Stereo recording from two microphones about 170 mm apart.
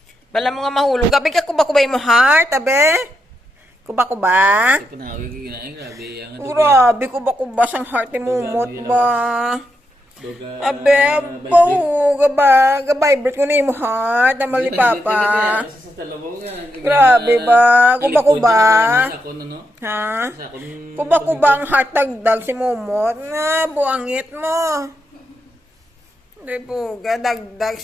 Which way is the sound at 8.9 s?
10° right (ahead or behind).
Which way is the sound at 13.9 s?
10° right (ahead or behind).